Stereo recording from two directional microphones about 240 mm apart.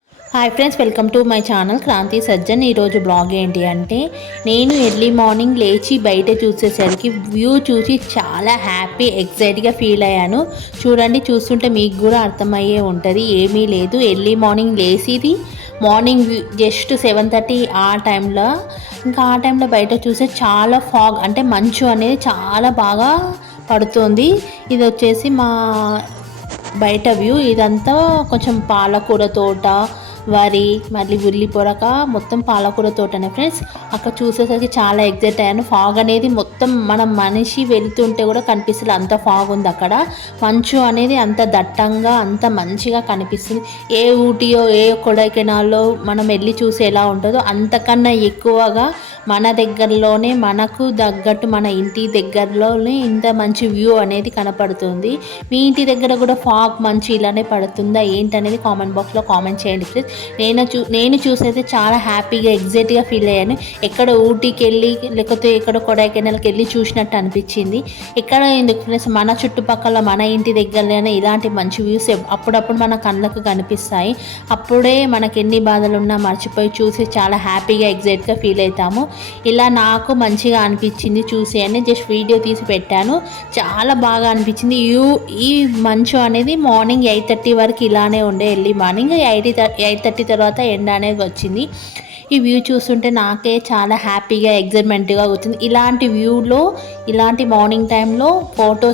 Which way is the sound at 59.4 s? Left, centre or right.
Left.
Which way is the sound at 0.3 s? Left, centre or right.
Left.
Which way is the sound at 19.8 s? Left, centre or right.
Left.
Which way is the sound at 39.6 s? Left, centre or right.
Left.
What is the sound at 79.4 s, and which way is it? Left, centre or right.
A woman's voice, left.